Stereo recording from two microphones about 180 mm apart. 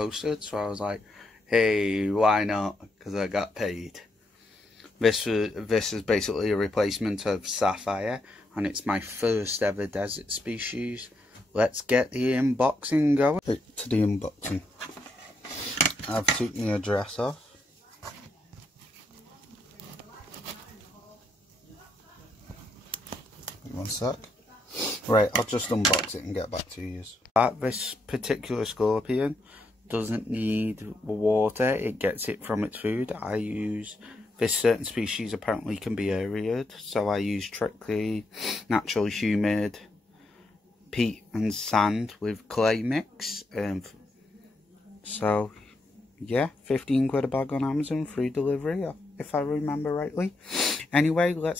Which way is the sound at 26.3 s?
35° left (ahead or behind).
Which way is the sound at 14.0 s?
40° left (ahead or behind).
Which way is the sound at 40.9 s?
5° left (ahead or behind).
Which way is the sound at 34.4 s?
Centre (ahead or behind).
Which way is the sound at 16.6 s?
5° left (ahead or behind).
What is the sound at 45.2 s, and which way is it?
Speech, 10° left (ahead or behind).